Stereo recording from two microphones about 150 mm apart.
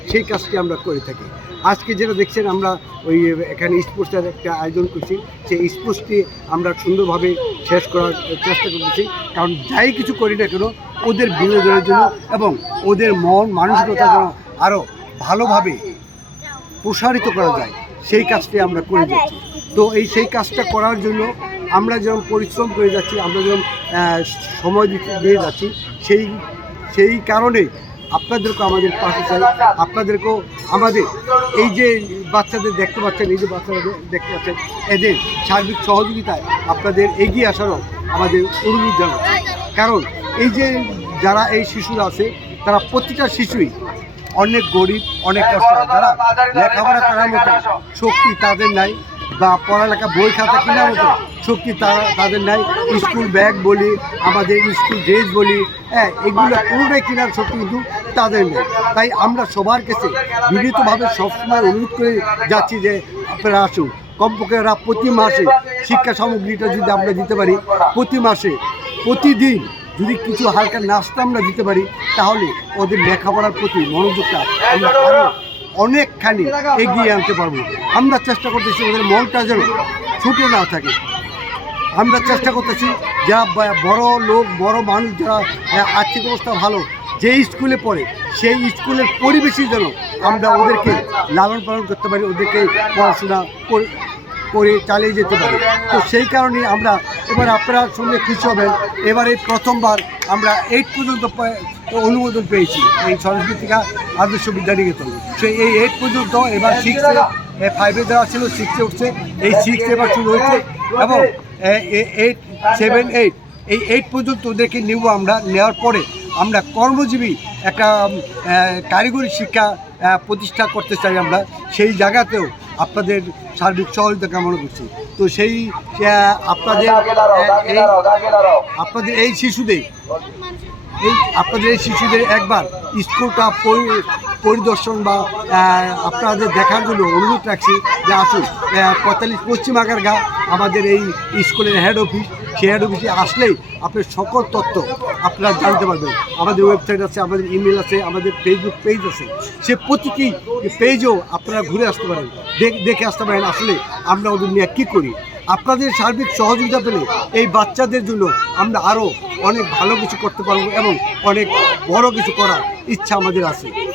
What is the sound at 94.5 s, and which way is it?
Speech, 10° right (ahead or behind).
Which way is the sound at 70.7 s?
15° right (ahead or behind).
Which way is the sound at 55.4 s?
15° right (ahead or behind).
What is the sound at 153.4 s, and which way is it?
Speech, 30° right (ahead or behind).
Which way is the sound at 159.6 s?
Centre (ahead or behind).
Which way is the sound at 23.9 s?
15° right (ahead or behind).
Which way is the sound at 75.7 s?
20° right (ahead or behind).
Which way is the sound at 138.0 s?
15° right (ahead or behind).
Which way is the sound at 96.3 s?
15° right (ahead or behind).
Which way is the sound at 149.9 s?
5° right (ahead or behind).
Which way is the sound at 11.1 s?
20° right (ahead or behind).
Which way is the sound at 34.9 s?
20° right (ahead or behind).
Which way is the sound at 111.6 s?
10° right (ahead or behind).